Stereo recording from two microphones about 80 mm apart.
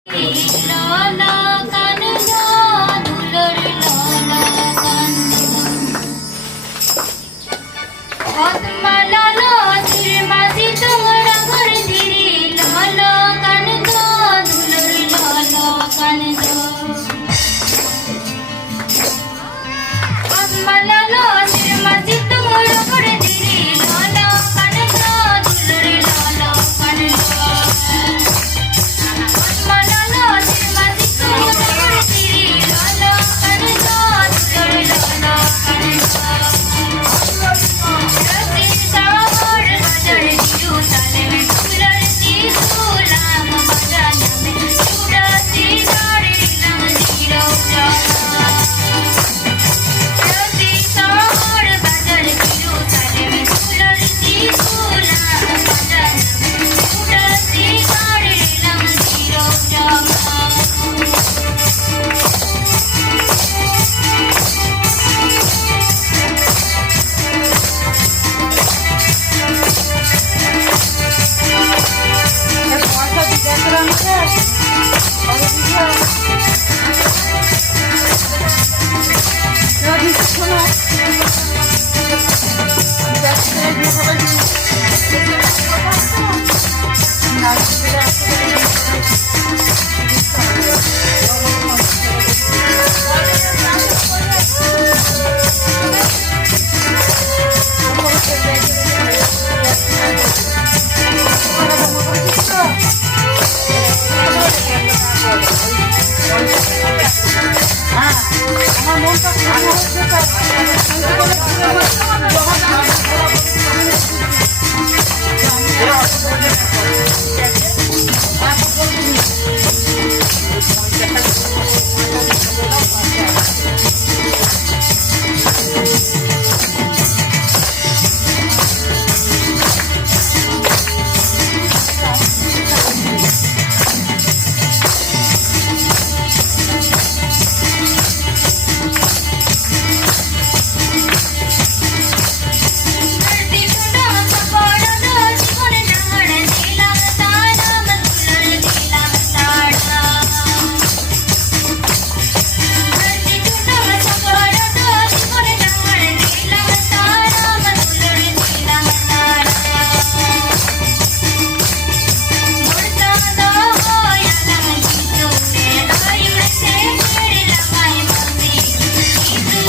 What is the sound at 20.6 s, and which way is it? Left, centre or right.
Music, left.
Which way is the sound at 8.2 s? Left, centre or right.
Left.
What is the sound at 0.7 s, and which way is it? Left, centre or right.
Music, left.